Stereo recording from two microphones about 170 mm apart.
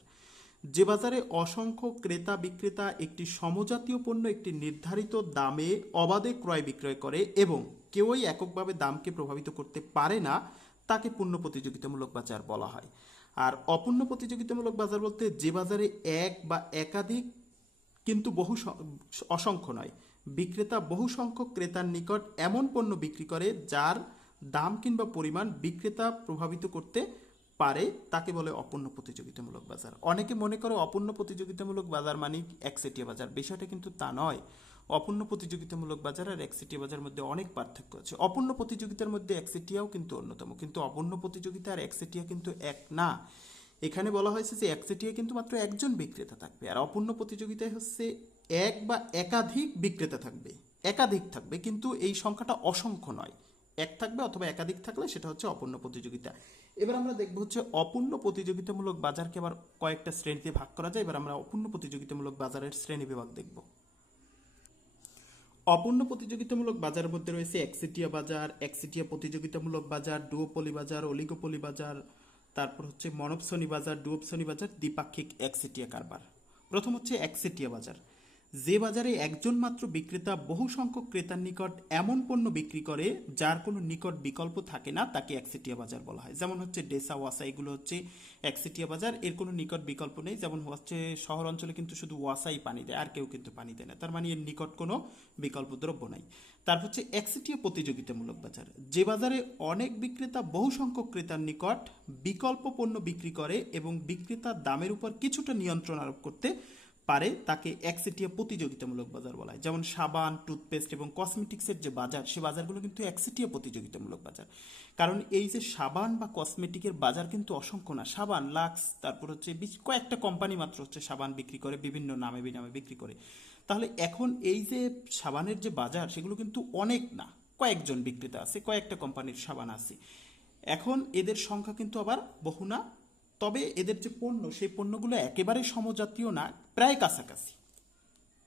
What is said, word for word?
যে বাজারে অসংখ্য ক্রেতা বিক্রেতা একটি সমজাতীয় পণ্য একটি নির্ধারিত দামে অবাধে ক্রয় বিক্রয় করে এবং কেউই এককভাবে দামকে প্রভাবিত করতে পারে না, তাকে পূর্ণ প্রতিযোগিতামূলক বাজার বলা হয়। আর অপূর্ণ প্রতিযোগিতামূলক বাজার বলতে যে বাজারে এক বা একাধিক কিন্তু বহু অসংখ্য নয় বিক্রেতা বহু সংখ্যক ক্রেতার নিকট এমন পণ্য বিক্রি করে যার দাম কিংবা পরিমাণ বিক্রেতা প্রভাবিত করতে পারে, তাকে বলে অপূর্ণ প্রতিযোগিতামূলক বাজার। অনেকে মনে করে অপূর্ণ প্রতিযোগিতামূলক বাজার মানে একচেটিয়া বাজার, বিষয়টা কিন্তু তা নয়। অপূর্ণ প্রতিযোগিতামূলক বাজার আর একচেটিয়া বাজারের মধ্যে অনেক পার্থক্য আছে। অপূর্ণ প্রতিযোগিতার মধ্যে একচেটিয়াও কিন্তু অন্যতম, কিন্তু অপূর্ণ প্রতিযোগিতা আর একচেটিয়া কিন্তু এক না। এখানে বলা হয়েছে যে একচেটিয়া কিন্তু মাত্র একজন বিক্রেতা থাকবে, আর অপূর্ণ প্রতিযোগিতায় হচ্ছে এক বা একাধিক বিক্রেতা থাকবে, একাধিক থাকবে কিন্তু এই সংখ্যাটা অসংখ্য নয়, এক থাকবে অথবা একাধিক থাকলে সেটা হচ্ছে অপূর্ণ প্রতিযোগিতা। এবার আমরা দেখব হচ্ছে অপূর্ণ প্রতিযোগিতামূলক বাজারকে আবার কয়েকটা শ্রেণীতে ভাগ করা যায়। এবার আমরা অপূর্ণ প্রতিযোগিতামূলক বাজারের শ্রেণী বিভাগ দেখব। অপূর্ণ প্রতিযোগিতামূলক বাজারের মধ্যে রয়েছে একচেটিয়া বাজার, একচেটিয়া প্রতিযোগিতামূলক বাজার, ডুওপলি বাজার, অলিগোপলি বাজার, তারপর হচ্ছে মনবশ্রেণী বাজার, ডুওপশ্রেণী বাজার, দ্বিপাক্ষিক একচেটিয়া কারবার। প্রথম হচ্ছে একচেটিয়া বাজার, যে বাজারে একজন মাত্র বিক্রেতা বহু সংখ্যক ক্রেতার নিকট এমন পণ্য বিক্রি করে যার কোনো নিকট বিকল্প থাকে না, তাকে একচেটিয়া বাজার বলা হয়। যেমন হচ্ছে ডেসা, ওয়াসা, এগুলো হচ্ছে একচেটিয়া বাজার, এর কোনো নিকট বিকল্প নেই। যেমন হচ্ছে শহর অঞ্চলে কিন্তু শুধু ওয়াসাই পানি দেয়, আর কেউ কিন্তু পানি দেয় না, তার মানে এর নিকট কোনো বিকল্প দ্রব্য নাই। তারপর হচ্ছে একচেটিয়া প্রতিযোগিতামূলক বাজার, যে বাজারে অনেক বিক্রেতা বহু সংখ্যক ক্রেতার নিকট বিকল্প পণ্য বিক্রি করে এবং বিক্রেতার দামের উপর কিছুটা নিয়ন্ত্রণ আরোপ করতে পারে, তাকে একচেটিয়া প্রতিযোগিতামূলক বাজার বলা হয়। যেমন সাবান, টুথপেস্ট এবং কসমেটিক্সের যে বাজার, সে বাজারগুলো কিন্তু একচেটিয়া প্রতিযোগিতামূলক বাজার। কারণ এই যে সাবান বা কসমেটিকের বাজার কিন্তু অসংখ্য না, সাবান, লাক্স, তারপর হচ্ছে কয়েকটা কোম্পানি মাত্র হচ্ছে সাবান বিক্রি করে, বিভিন্ন নামে বিনামে বিক্রি করে। তাহলে এখন এই যে সাবানের যে বাজার, সেগুলো কিন্তু অনেক না, কয়েকজন বিক্রেতা আছে, কয়েকটা কোম্পানির সাবান আছে। এখন এদের সংখ্যা কিন্তু আবার বহু না, তবে এদের যে পণ্য, সেই পণ্যগুলো একেবারে সমজাতীয় না, প্রায় কাছাকাছি।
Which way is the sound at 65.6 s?
10° left (ahead or behind).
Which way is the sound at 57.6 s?
5° left (ahead or behind).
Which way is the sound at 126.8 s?
Centre (ahead or behind).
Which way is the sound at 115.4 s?
5° left (ahead or behind).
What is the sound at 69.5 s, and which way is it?
Speech, 10° left (ahead or behind).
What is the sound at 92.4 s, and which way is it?
A man's voice, 10° left (ahead or behind).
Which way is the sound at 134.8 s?
10° left (ahead or behind).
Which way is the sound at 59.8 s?
10° right (ahead or behind).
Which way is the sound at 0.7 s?
Centre (ahead or behind).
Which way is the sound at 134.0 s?
15° right (ahead or behind).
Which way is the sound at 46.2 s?
10° left (ahead or behind).